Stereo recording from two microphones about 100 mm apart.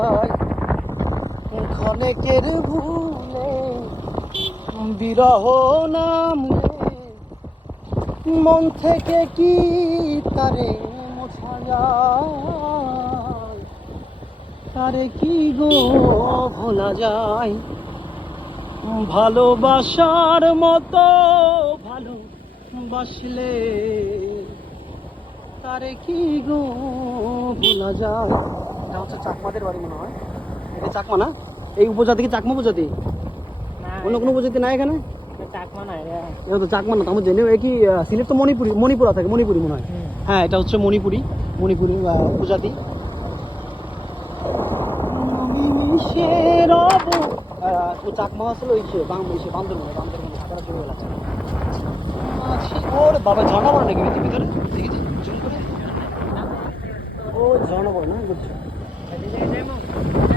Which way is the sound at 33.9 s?
15° right (ahead or behind).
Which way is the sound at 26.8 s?
15° left (ahead or behind).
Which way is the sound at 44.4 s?
20° left (ahead or behind).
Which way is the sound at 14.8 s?
60° left (ahead or behind).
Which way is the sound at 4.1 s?
55° left (ahead or behind).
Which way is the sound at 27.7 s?
50° left (ahead or behind).